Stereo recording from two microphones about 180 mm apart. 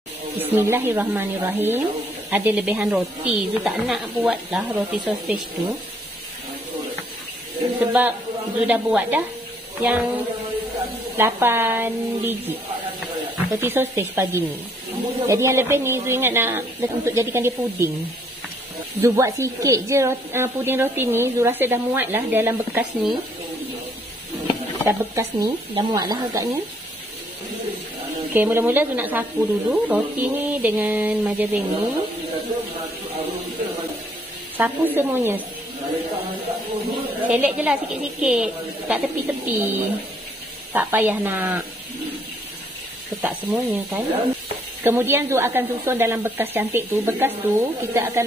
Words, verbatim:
Bismillahirrahmanirrahim. Ada lebihan roti tu, tak nak buat lah roti sausage tu, sebab sudah buat dah yang lapan biji roti sausage pagi ni. Jadi yang lebih ni Zu ingat nak untuk jadikan dia puding. Zu buat sikit je roti, uh, puding roti ni. Zu rasa dah muat lah dalam bekas ni. Dah bekas ni dah muat lah agaknya. Okey, mula-mula Zu nak sapu dulu roti ni dengan margarin ni. Sapu semuanya. Select je lah sikit-sikit kat tepi-tepi. Tak payah nak ketak semuanya kan. Kemudian Zu akan susun dalam bekas cantik tu. Bekas tu kita akan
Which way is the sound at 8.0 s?
10° right (ahead or behind).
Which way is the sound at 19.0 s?
15° right (ahead or behind).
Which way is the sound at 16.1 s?
15° right (ahead or behind).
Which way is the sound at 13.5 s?
15° right (ahead or behind).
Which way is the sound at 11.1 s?
15° right (ahead or behind).